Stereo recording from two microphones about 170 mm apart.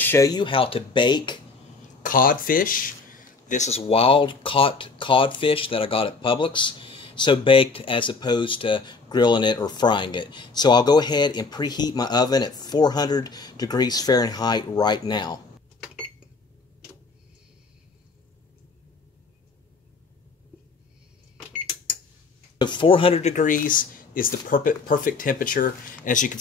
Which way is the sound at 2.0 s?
55° left (ahead or behind).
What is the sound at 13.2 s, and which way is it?
Speech, 25° left (ahead or behind).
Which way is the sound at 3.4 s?
45° left (ahead or behind).